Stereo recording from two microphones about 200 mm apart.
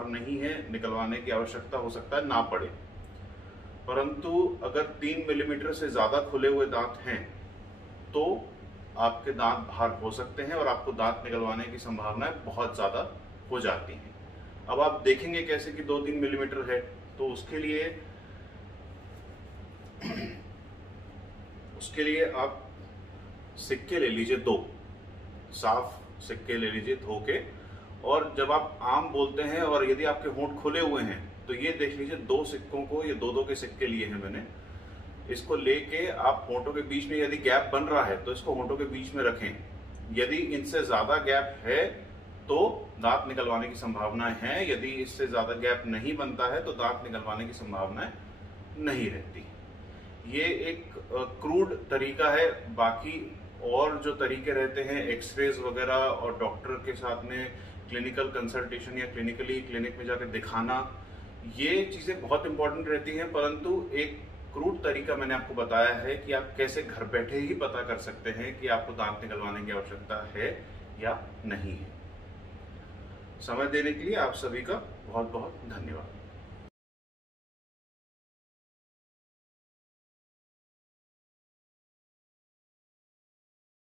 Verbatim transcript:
नहीं है, निकलवाने की आवश्यकता हो सकता है ना पड़े। परंतु अगर तीन मिलीमीटर से ज्यादा खुले हुए दांत हैं तो आपके दांत बाहर हो सकते हैं और आपको दांत निकलवाने की संभावनाएं बहुत ज्यादा हो जाती हैं। अब आप देखेंगे कैसे कि दो तीन मिलीमीटर है, तो उसके लिए उसके लिए आप सिक्के ले लीजिए, दो साफ सिक्के ले लीजिए धो के, और जब आप आम बोलते हैं और यदि आपके होंठ खुले हुए हैं तो ये देख लीजिए दो सिक्कों को, ये दो दो के सिक्के लिए हैं मैंने, इसको लेके आप होंठों के बीच में यदि गैप बन रहा है तो इसको होंठों के बीच में रखें। यदि इनसे ज्यादा गैप है तो दांत निकलवाने की संभावनाएं हैं, यदि इससे ज्यादा गैप नहीं बनता है तो दांत निकलवाने की संभावनाएं नहीं रहती। ये एक क्रूड तरीका है, बाकी और जो तरीके रहते हैं एक्सरेज वगैरह और डॉक्टर के साथ में क्लिनिकल कंसल्टेशन या क्लिनिकली क्लिनिक में जाकर दिखाना, ये चीजें बहुत इंपॉर्टेंट रहती हैं। परंतु एक क्रूड तरीका मैंने आपको बताया है कि आप कैसे घर बैठे ही पता कर सकते हैं कि आपको दांत निकलवाने की आवश्यकता है या नहीं है। समय देने के लिए आप सभी का बहुत बहुत धन्यवाद।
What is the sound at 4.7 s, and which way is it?
A man's voice, 5° left (ahead or behind).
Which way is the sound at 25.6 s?
5° left (ahead or behind).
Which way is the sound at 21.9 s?
5° left (ahead or behind).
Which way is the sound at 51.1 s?
5° left (ahead or behind).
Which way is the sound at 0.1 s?
5° left (ahead or behind).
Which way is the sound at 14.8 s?
5° left (ahead or behind).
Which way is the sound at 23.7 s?
10° left (ahead or behind).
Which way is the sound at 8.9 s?
5° left (ahead or behind).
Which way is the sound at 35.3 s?
10° left (ahead or behind).